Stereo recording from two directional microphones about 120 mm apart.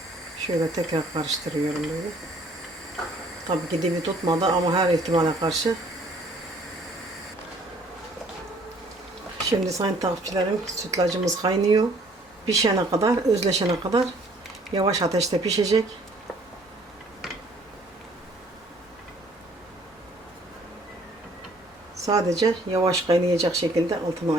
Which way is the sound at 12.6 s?
30° right (ahead or behind).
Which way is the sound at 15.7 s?
40° right (ahead or behind).